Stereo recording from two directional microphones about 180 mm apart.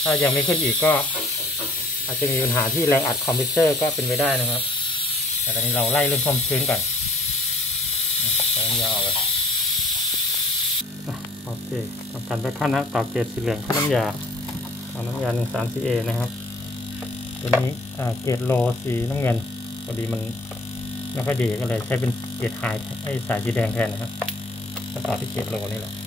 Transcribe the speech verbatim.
ถ้ายังไม่ขึ้นอีกก็อาจจะมีปัญหาที่แรงอัดคอมเพรสเซอร์ก็เป็นไปได้นะครับแต่ตอนนี้เราไล่เรื่องความชื้นก่อนเอาน้ำยาออกเลยโอเคทำการไปขั้นนะต่อเกจสีเหลืองขั้นน้ำยาเอาน้ำยาหนึ่งสามสี่เอนะครับตัวนี้เกจโลสีน้ำเงินพอดีมันไม่ค่อยดีก็เลยใช้เป็นเกจไฮไอ้สายสีแดงแทนนะครับก็ต่อที่เกจโลนี่แหละ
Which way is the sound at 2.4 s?
15° left (ahead or behind).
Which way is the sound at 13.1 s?
Centre (ahead or behind).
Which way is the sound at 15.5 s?
Centre (ahead or behind).